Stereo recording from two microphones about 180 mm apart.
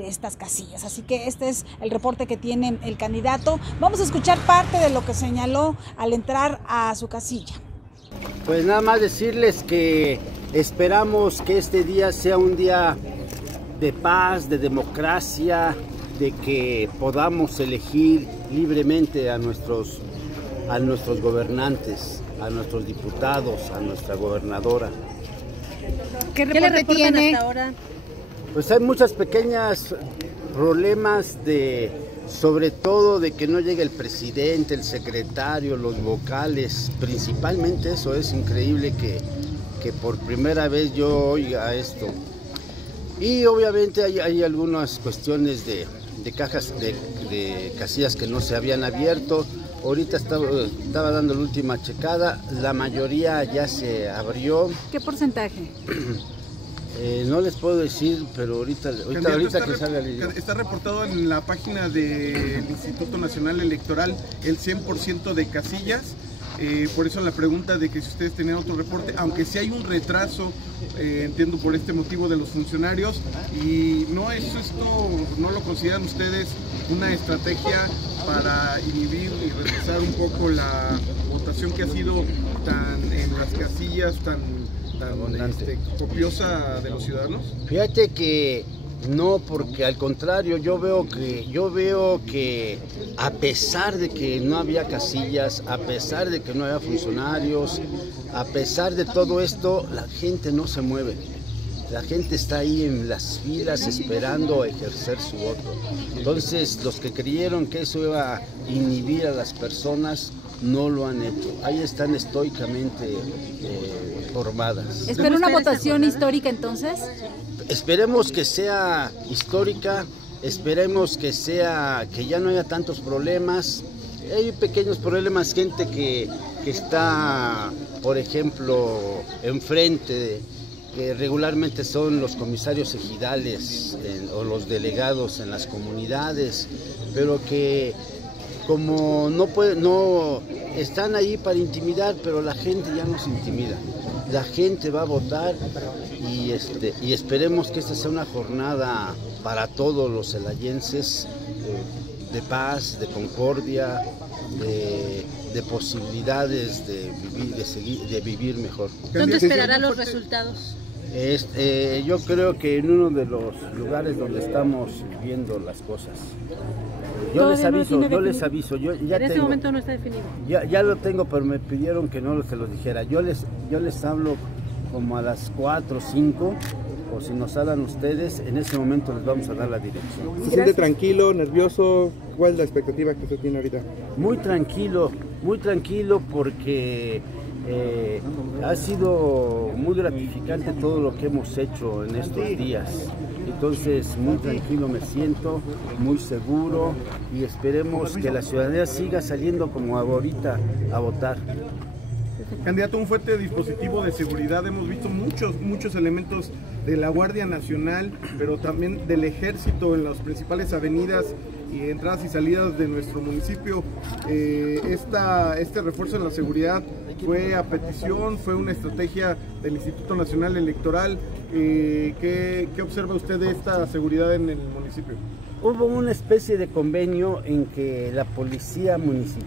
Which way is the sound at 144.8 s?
15° right (ahead or behind).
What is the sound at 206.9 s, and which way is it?
Speech, 65° right (ahead or behind).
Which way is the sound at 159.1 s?
90° right.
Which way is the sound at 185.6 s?
5° right (ahead or behind).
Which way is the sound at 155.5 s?
20° right (ahead or behind).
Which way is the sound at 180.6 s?
45° left (ahead or behind).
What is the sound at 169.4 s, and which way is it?
Speech, 80° right.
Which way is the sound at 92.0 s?
15° right (ahead or behind).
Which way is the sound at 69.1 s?
90° right.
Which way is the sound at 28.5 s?
15° right (ahead or behind).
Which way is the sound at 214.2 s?
60° right (ahead or behind).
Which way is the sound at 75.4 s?
90° right.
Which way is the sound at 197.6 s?
10° right (ahead or behind).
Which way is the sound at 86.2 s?
90° right.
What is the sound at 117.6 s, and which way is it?
A man's voice, 15° right (ahead or behind).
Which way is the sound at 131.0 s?
10° right (ahead or behind).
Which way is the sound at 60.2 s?
90° right.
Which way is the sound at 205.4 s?
70° right (ahead or behind).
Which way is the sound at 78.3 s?
90° right.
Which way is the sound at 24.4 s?
10° right (ahead or behind).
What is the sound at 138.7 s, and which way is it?
Speech, 20° right (ahead or behind).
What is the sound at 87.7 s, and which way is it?
Speech, 20° right (ahead or behind).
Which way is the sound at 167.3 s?
15° right (ahead or behind).